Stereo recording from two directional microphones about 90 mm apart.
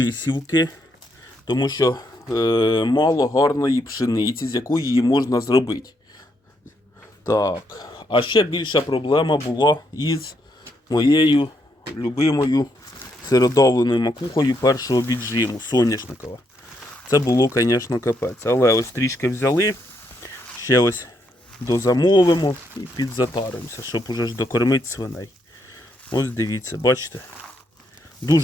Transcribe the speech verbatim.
висівки, тому що е, мало гарної пшениці, з якої її можна зробити. Так, а ще більша проблема була із моєю любимою сиродавленою макухою першого віджиму, соняшникова. Це було, звісно, капець. Але ось трішки взяли, ще ось дозамовимо і підзатаримося, щоб уже ж докормити свиней. Ось дивіться, бачите? Дуже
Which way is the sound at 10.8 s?
50° left (ahead or behind).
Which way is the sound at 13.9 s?
65° left (ahead or behind).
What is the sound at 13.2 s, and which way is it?
Speech, 40° left (ahead or behind).